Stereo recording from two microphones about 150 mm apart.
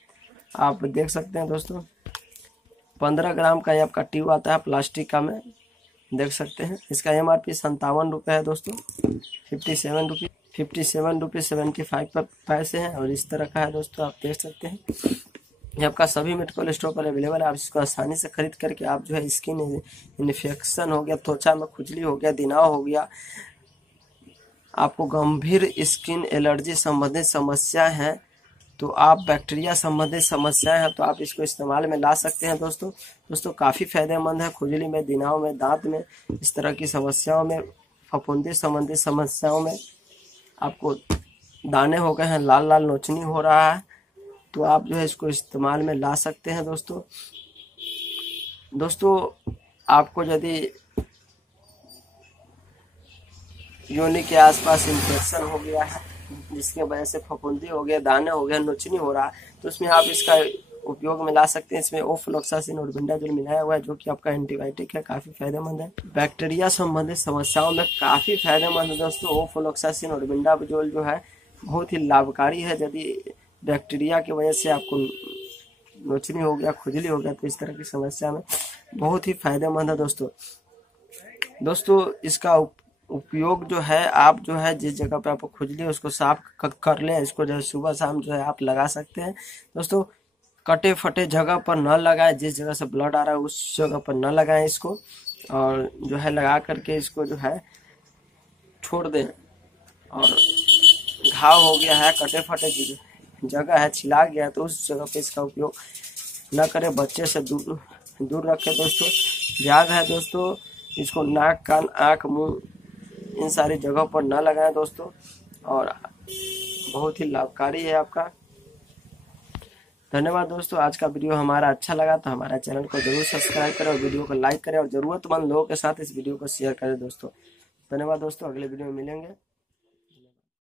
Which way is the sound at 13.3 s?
Centre (ahead or behind).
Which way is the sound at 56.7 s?
5° right (ahead or behind).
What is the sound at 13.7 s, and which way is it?
Speech, 15° left (ahead or behind).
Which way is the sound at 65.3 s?
5° left (ahead or behind).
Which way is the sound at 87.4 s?
Centre (ahead or behind).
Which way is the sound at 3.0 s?
5° left (ahead or behind).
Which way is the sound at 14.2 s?
Centre (ahead or behind).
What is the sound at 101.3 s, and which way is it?
Speech, 5° left (ahead or behind).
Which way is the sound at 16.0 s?
5° left (ahead or behind).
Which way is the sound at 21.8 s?
Centre (ahead or behind).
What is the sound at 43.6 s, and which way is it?
Speech, centre (ahead or behind).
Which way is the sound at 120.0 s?
5° left (ahead or behind).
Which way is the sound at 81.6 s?
Centre (ahead or behind).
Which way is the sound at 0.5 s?
Centre (ahead or behind).